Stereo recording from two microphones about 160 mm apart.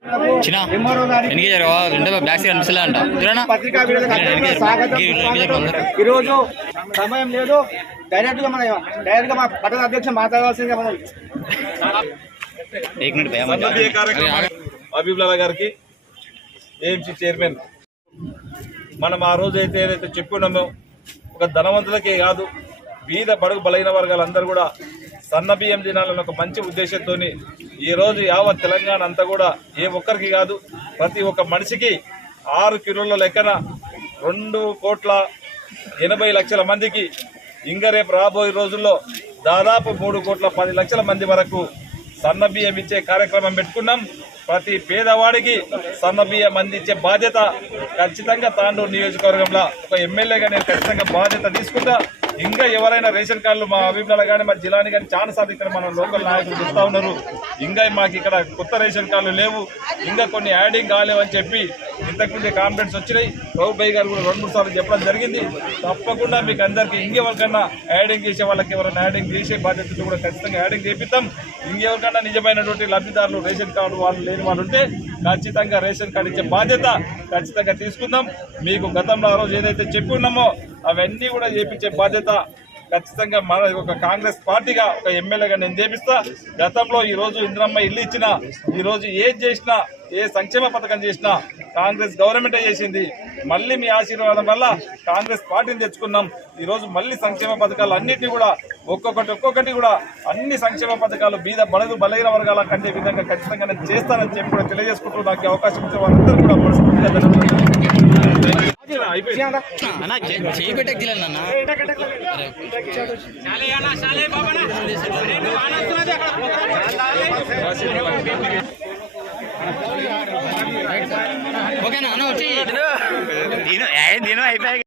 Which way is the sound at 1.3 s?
45° left (ahead or behind).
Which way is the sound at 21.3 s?
30° left (ahead or behind).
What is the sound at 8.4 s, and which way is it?
A man's voice, 10° left (ahead or behind).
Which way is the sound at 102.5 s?
30° left (ahead or behind).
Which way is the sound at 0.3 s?
55° left (ahead or behind).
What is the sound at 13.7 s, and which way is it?
A man's voice, 25° left (ahead or behind).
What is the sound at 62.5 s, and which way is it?
A man's voice, 25° left (ahead or behind).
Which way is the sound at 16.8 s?
35° left (ahead or behind).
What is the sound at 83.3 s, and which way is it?
A man's voice, 35° left (ahead or behind).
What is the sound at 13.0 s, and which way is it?
Speech, 90° left.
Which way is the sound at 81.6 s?
35° left (ahead or behind).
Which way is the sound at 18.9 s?
30° left (ahead or behind).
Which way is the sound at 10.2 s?
Centre (ahead or behind).